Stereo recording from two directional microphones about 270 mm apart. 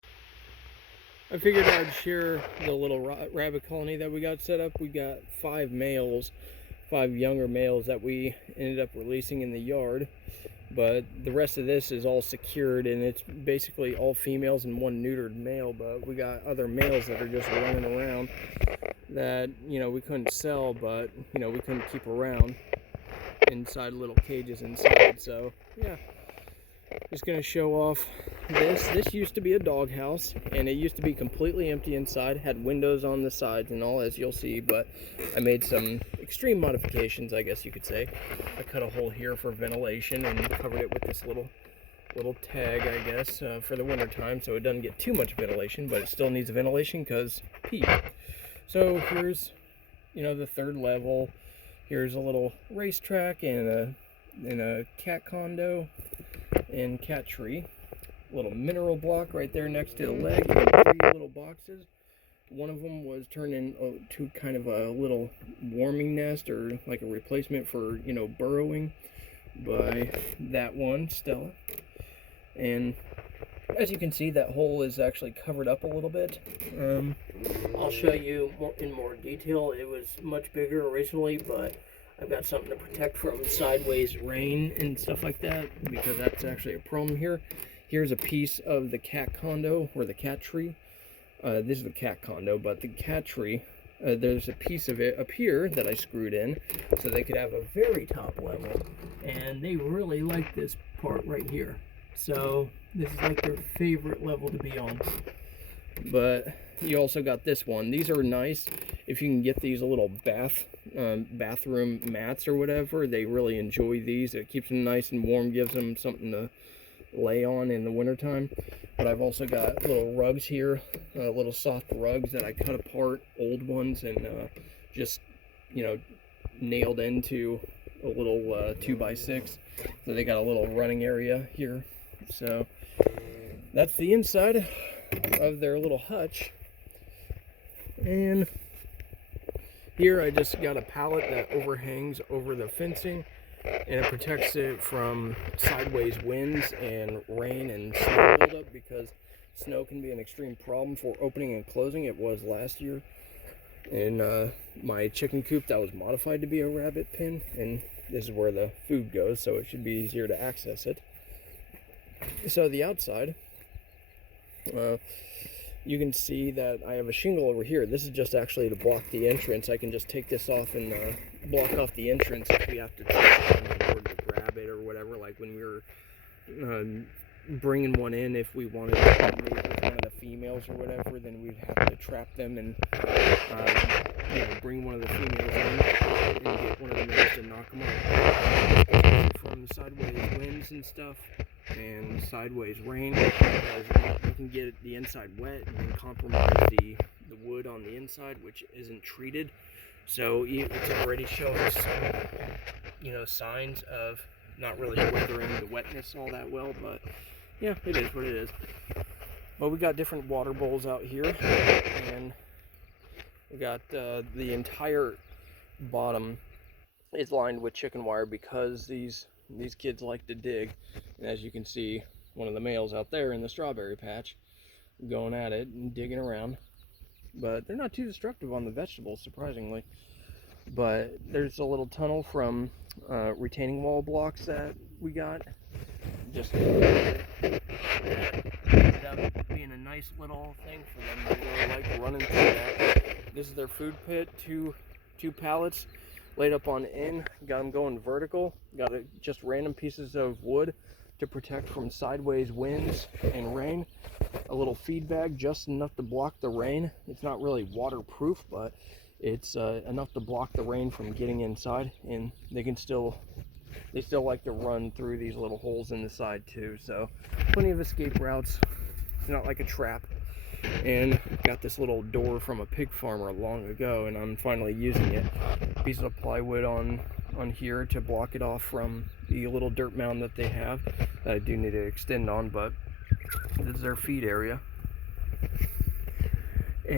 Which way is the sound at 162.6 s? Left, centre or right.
Right.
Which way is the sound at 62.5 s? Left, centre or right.
Right.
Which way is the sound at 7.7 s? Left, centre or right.
Right.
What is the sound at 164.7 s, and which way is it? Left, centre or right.
Speech, right.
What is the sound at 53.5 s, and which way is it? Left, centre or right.
Speech, right.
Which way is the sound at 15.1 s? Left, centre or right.
Right.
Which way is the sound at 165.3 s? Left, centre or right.
Centre.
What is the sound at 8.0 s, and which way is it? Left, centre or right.
Speech, centre.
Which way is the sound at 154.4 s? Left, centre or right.
Right.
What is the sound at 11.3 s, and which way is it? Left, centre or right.
Speech, right.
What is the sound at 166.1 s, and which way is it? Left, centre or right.
Speech, right.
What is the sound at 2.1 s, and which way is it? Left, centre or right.
Speech, right.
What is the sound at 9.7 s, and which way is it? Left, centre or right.
Speech, right.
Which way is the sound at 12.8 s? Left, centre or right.
Right.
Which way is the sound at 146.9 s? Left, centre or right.
Right.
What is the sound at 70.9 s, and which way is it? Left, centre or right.
Speech, right.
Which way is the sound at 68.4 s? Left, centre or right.
Right.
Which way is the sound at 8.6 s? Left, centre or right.
Right.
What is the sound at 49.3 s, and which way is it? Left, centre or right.
Speech, right.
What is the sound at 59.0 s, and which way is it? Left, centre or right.
Speech, right.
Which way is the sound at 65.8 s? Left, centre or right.
Right.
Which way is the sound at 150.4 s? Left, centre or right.
Right.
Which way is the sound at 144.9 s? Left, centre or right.
Right.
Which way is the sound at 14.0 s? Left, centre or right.
Right.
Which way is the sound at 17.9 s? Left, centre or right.
Right.